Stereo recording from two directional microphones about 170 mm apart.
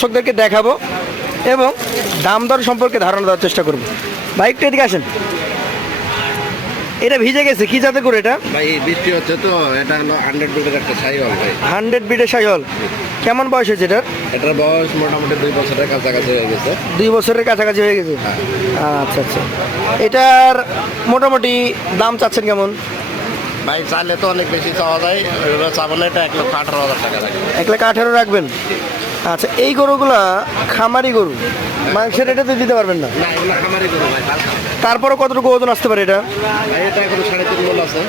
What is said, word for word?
দর্শকদেরকে দেখাবো এবং দাম দর সম্পর্কে ধারণা দেওয়ার চেষ্টা করবো। বাইকটা এদিকে আসেন। এটা ভিজে গেছে, কি জাতে করে এটা? ভাই বৃষ্টি হচ্ছে তো, এটা হলো হান্ড্রেড বিটের একটা সাইহল ভাই। হান্ড্রেড বিটের সাইহল। কেমন বয়স হয়েছে এটার? এটার বয়স মোটামুটি দুই বছরের কাছাকাছি হয়ে গেছে। দুই বছরের কাছাকাছি হয়ে গেছে। আচ্ছা আচ্ছা। এটার মোটামুটি দাম চাচ্ছেন কেমন? ভাই চাইলে তো অনেক বেশি চাওয়া যায়, চাবো না, এটা এক লক্ষ আঠারো হাজার টাকা রাখবেন। এক লাখ আঠারো রাখবেন। আচ্ছা, এই গরুগুলা খামারি গরু, মাংসের এটা তো দিতে পারবেন না? তারপরে কতটুকু ওজন আসতে পারে এটা? এটা এখন সাড়ে তিন মণ আছে।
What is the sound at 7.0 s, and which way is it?
Speech, centre (ahead or behind).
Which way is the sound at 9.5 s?
90° left.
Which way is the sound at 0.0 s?
Centre (ahead or behind).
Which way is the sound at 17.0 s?
5° left (ahead or behind).